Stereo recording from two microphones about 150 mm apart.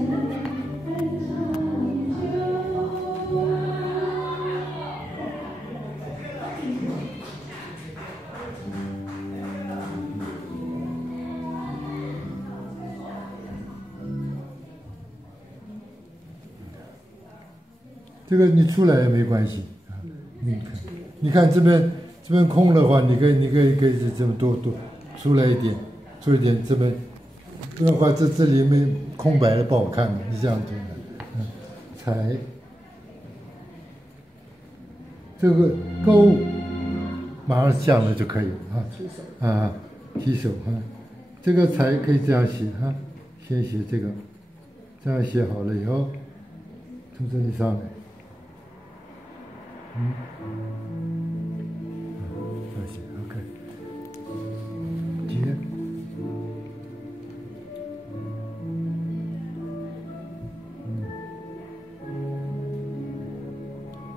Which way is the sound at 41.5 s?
15° right (ahead or behind).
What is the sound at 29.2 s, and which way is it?
A man's voice, 40° right (ahead or behind).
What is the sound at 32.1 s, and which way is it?
A man's voice, 20° right (ahead or behind).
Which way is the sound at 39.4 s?
20° right (ahead or behind).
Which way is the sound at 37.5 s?
20° right (ahead or behind).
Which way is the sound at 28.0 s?
25° right (ahead or behind).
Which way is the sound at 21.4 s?
30° right (ahead or behind).